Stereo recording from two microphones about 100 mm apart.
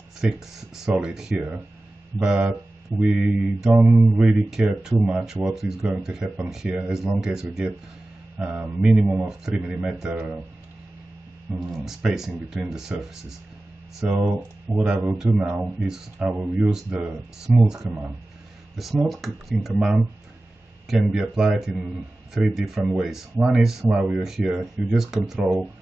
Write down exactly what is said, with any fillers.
fix solid here, but we don't really care too much what is going to happen here, as long as we get a minimum of three millimeter um, spacing between the surfaces. So what I will do now is I will use the smooth command. The smoothing command can be applied in three different ways. One is, while we are here, you just control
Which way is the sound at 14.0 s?
15° right (ahead or behind).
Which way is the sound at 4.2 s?
5° right (ahead or behind).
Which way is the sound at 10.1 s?
15° right (ahead or behind).